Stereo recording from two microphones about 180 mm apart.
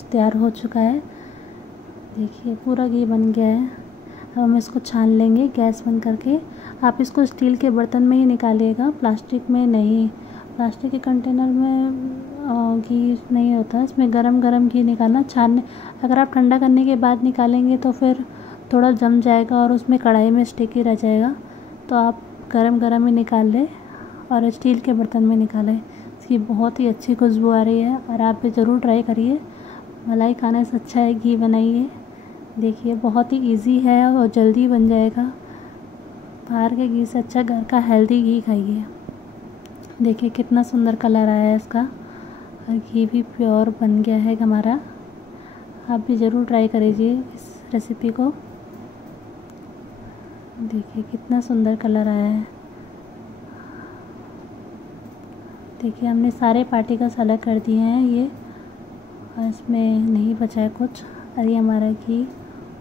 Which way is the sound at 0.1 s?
35° left (ahead or behind).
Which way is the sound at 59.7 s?
30° left (ahead or behind).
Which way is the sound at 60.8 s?
35° left (ahead or behind).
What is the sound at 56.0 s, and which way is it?
A woman's voice, 30° left (ahead or behind).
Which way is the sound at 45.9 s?
30° left (ahead or behind).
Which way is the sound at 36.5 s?
40° left (ahead or behind).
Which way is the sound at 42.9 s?
35° left (ahead or behind).